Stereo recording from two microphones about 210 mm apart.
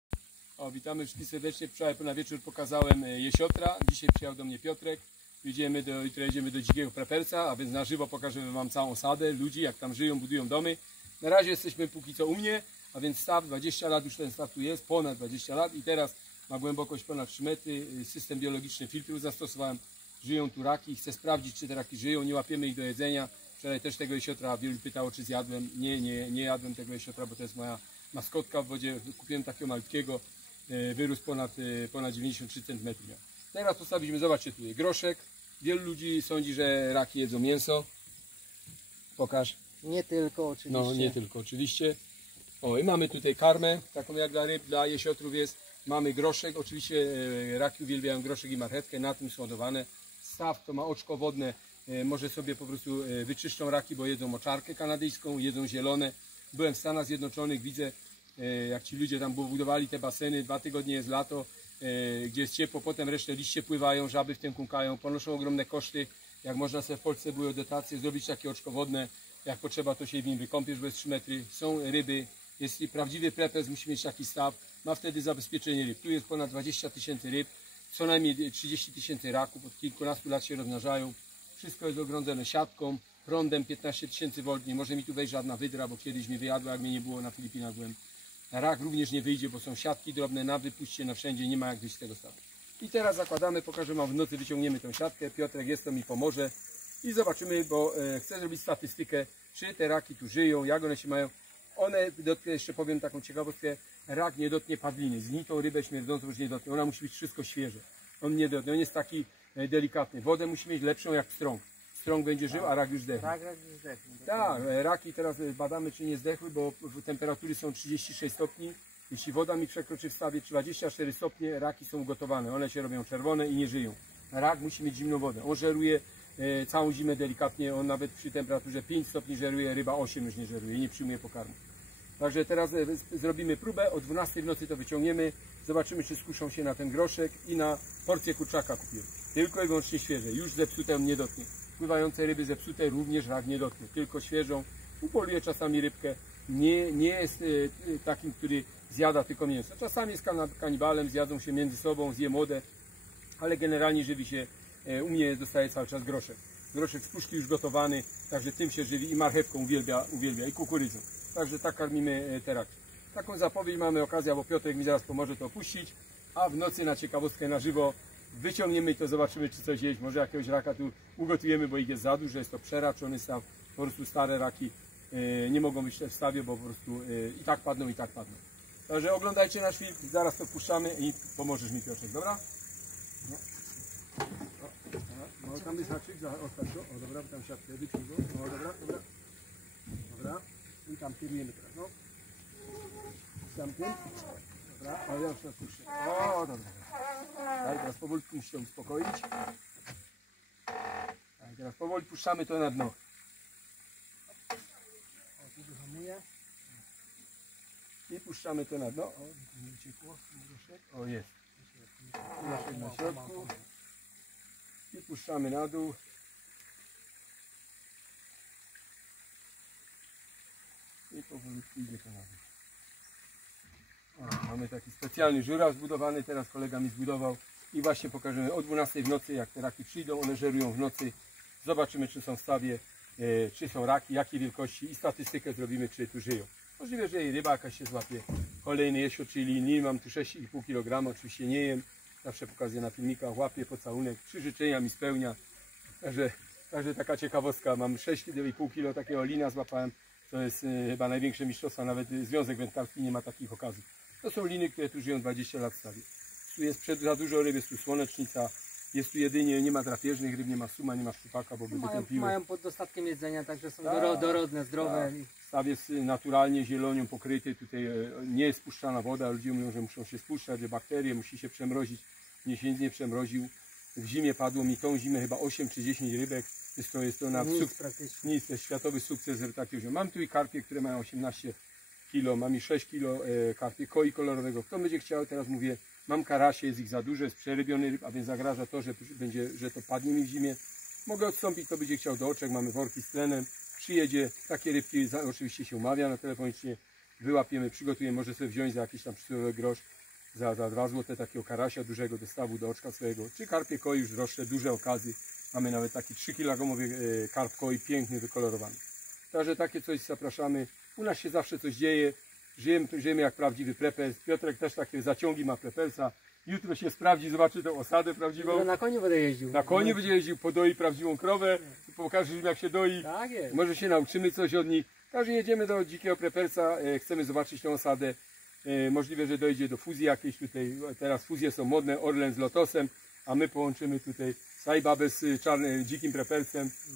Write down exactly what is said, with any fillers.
O, witamy wszystkich serdecznie. Wczoraj na wieczór pokazałem jesiotra. Dzisiaj przyjechał do mnie Piotrek. Idziemy do, jutro jedziemy do Dzikiego Prepersa, a więc na żywo pokażę wam całą osadę, ludzi, jak tam żyją, budują domy. Na razie jesteśmy póki co u mnie, a więc staw, dwadzieścia lat już ten staw tu jest, ponad dwadzieścia lat i teraz ma głębokość ponad trzy metry, system biologiczny filtrów zastosowałem, żyją tu raki, chcę sprawdzić, czy te raki żyją, nie łapiemy ich do jedzenia. Wczoraj też tego jesiotra, wielu pytało, czy zjadłem, nie, nie, nie jadłem tego jesiotra, bo to jest moja maskotka w wodzie, kupiłem takiego malutkiego, wyrósł ponad, ponad dziewięćdziesiąt trzy centymetry. Teraz postawiliśmy, zobaczcie, tu jest groszek. Wielu ludzi sądzi, że raki jedzą mięso. Pokaż. Nie tylko oczywiście. No, nie tylko oczywiście. O, i mamy tutaj karmę, taką jak dla ryb, dla jesiotrów jest. Mamy groszek, oczywiście raki uwielbiają groszek i marchewkę, na tym są hodowane. Staw to ma oczko wodne, może sobie po prostu wyczyszczą raki, bo jedzą moczarkę kanadyjską, jedzą zielone. Byłem w Stanach Zjednoczonych, widzę jak ci ludzie tam budowali te baseny, dwa tygodnie jest lato, gdzie jest ciepło, potem resztę liście pływają, żaby w tym kumkają, ponoszą ogromne koszty. Jak można sobie w Polsce były dotacje, zrobić takie oczko wodne, jak potrzeba to się w nim wykąpiesz, bo jest trzy metry, są ryby, jest prawdziwy prepers, musi mieć taki staw, ma wtedy zabezpieczenie ryb. Tu jest ponad dwadzieścia tysięcy ryb, co najmniej trzydzieści tysięcy raków, od kilkunastu lat się rozmnażają. Wszystko jest ogrodzone siatką, prądem piętnaście tysięcy wolt, nie może mi tu wejść żadna wydra, bo kiedyś mi wyjadła, jak mnie nie było, na Filipinach byłem. Rak również nie wyjdzie, bo są siatki drobne na wypuście, na wszędzie, nie ma jak wyjść z tego stawu. I teraz zakładamy, pokażę wam w nocy, wyciągniemy tą siatkę, Piotrek jest, to mi pomoże i zobaczymy, bo e, chcę zrobić statystykę, czy te raki tu żyją, jak one się mają. One, dotknie, jeszcze powiem taką ciekawostkę, rak nie dotknie padliny, zgnitą rybę śmierdzącą już nie dotknie, ona musi być wszystko świeże. On nie dotknie, on jest taki e, delikatny. Wodę musi mieć lepszą jak strąg. Strąg będzie żył, a rak już zdechł. Tak, rak już zdechł. Tak, raki teraz badamy, czy nie zdechły, bo temperatury są trzydzieści sześć stopni. Jeśli woda mi przekroczy w stawie dwadzieścia cztery stopnie, raki są ugotowane. One się robią czerwone i nie żyją. Rak musi mieć zimną wodę. On żeruje e, całą zimę delikatnie. On nawet przy temperaturze pięć stopni żeruje, ryba osiem już nie żeruje i nie przyjmuje pokarmu. Także teraz e, zrobimy próbę. O dwunastej w nocy to wyciągniemy. Zobaczymy, czy skuszą się na ten groszek i na porcję kurczaka kupiłem. Tylko i wyłącznie świeże. Już zepsute on nie dotknie. Pływające ryby zepsute również rak nie dotknie. Tylko świeżą. Upoluję czasami rybkę. Nie, nie jest y, takim, który zjada tylko mięso. Czasami jest kanibalem, zjadzą się między sobą, zje młode, ale generalnie żywi się, y, u mnie dostaje cały czas groszek. Groszek z puszki już gotowany, także tym się żywi i marchewką uwielbia, uwielbia i kukurydzą. Także tak karmimy y, te raki. Taką zapowiedź mamy okazję, bo Piotrek mi zaraz pomoże to opuścić, a w nocy na ciekawostkę na żywo wyciągniemy i to zobaczymy, czy coś jeść. Może jakiegoś raka tu ugotujemy, bo ich jest za dużo, jest to przeraczony staw, po prostu stare raki nie mogą być w stawie, bo po prostu i tak padną, i tak padną. Także oglądajcie nasz film, zaraz to puszczamy i pomożesz mi, Piotrek, dobra? No. No, tam wystarczy, ostatnio. O dobra, tam siatkę wyciągnął. No dobra, dobra. Dobra. I tam kierujemy teraz, no. Z tamtym. Dobra, o ja już teraz puszczę. O, dobra. Tak, teraz powoli muszę się uspokoić. Tak, teraz powoli puszczamy to na dno. O, tu wyhamuję. I puszczamy to na dno. O, nie uciekło. O, jest. Groszek na środku. I puszczamy na dół. I powolutku idzie to na dół. O, mamy taki specjalny żuraw zbudowany, teraz kolega mi zbudował i właśnie pokażemy o dwunastej w nocy, jak te raki przyjdą, one żerują w nocy. Zobaczymy, czy są w stawie, e, czy są raki, jakiej wielkości i statystykę zrobimy, czy tu żyją. Możliwe, że ryba jakaś się złapie. Kolejny jesio, czyli lin, mam tu sześć i pół kilograma, oczywiście nie jem. Zawsze pokazuję na filmikach, łapię pocałunek, trzy życzenia mi spełnia. Także, także taka ciekawostka, mam sześć i pół kilo takiego lina złapałem. To jest y, chyba największe mistrzostwa, nawet Związek Wędkarski nie ma takich okazji. To są liny, które tu żyją dwadzieścia lat w stawie. Tu jest przed, za dużo ryb, jest tu słonecznica, jest tu jedynie, nie ma drapieżnych ryb, nie ma suma, nie ma szczupaka, bo by mają, wytępiły. Mają pod dostatkiem jedzenia, także są Ta, dorodne, zdrowe. Ta. Staw jest naturalnie zielonią pokryty, tutaj nie jest spuszczana woda, ludzie mówią, że muszą się spuszczać, że bakterie, musi się przemrozić. Mnie się nic nie przemroził. W zimie padło mi tą zimę chyba osiem czy dziesięć rybek. Jest to, jest to na nic, nic, to jest światowy sukces, że takie wziąłem. Mam tu i karpie, które mają osiemnaście kilo, mam i sześć kilo e, karpie koi kolorowego. Kto będzie chciał, teraz mówię, mam karasie, jest ich za dużo, jest przerybiony ryb, a więc zagraża to, że, będzie, że to padnie mi w zimie. Mogę odstąpić, kto będzie chciał do oczek, mamy worki z tlenem, przyjedzie, takie rybki, za, oczywiście się umawia na telefonicznie, wyłapiemy, przygotujemy, może sobie wziąć za jakiś tam przysłowiowy grosz, za, za dwa złote takiego karasia dużego do stawu, do oczka swojego, czy karpie koi już droższe, duże okazy. Mamy nawet taki trzy kilogramowy karp koi, piękny, wykolorowany. Także takie coś zapraszamy. U nas się zawsze coś dzieje. Żyjemy, żyjemy jak prawdziwy prepels. Piotrek też takie zaciągi ma prepelsa. Jutro się sprawdzi, zobaczy tę osadę prawdziwą. No na koniu będę jeździł. Na koniu no. będzie jeździł, podoi prawdziwą krowę. Pokażę im, jak się doi. Tak jest. Może się nauczymy coś od nich. Także jedziemy do dzikiego prepelsa. Chcemy zobaczyć tę osadę. Możliwe, że dojdzie do fuzji jakiejś tutaj. Teraz fuzje są modne. Orlen z Lotosem. A my połączymy tutaj Saibabę z czarnym, dzikim prepelsem.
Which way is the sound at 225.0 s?
Centre (ahead or behind).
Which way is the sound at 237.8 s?
15° left (ahead or behind).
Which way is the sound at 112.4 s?
15° left (ahead or behind).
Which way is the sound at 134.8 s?
10° left (ahead or behind).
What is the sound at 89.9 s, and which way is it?
Speech, 15° left (ahead or behind).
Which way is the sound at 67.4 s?
15° left (ahead or behind).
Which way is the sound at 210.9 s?
Centre (ahead or behind).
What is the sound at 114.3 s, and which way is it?
Speech, 10° left (ahead or behind).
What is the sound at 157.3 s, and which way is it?
A man's voice, 10° left (ahead or behind).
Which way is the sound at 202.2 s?
Centre (ahead or behind).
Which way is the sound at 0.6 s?
15° left (ahead or behind).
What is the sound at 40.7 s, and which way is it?
Speech, 30° left (ahead or behind).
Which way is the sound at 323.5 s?
10° right (ahead or behind).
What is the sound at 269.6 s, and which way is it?
Speech, centre (ahead or behind).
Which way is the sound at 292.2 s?
Centre (ahead or behind).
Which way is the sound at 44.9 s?
20° left (ahead or behind).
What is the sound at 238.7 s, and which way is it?
Speech, 5° right (ahead or behind).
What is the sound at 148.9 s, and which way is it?
Speech, 10° left (ahead or behind).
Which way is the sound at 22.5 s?
15° left (ahead or behind).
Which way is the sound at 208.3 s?
5° right (ahead or behind).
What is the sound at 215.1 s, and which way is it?
Stir, 5° right (ahead or behind).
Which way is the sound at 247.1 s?
5° right (ahead or behind).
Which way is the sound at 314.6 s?
5° right (ahead or behind).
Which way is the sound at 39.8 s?
15° right (ahead or behind).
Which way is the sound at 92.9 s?
10° left (ahead or behind).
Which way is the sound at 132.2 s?
10° left (ahead or behind).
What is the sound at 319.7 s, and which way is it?
Speech, 5° right (ahead or behind).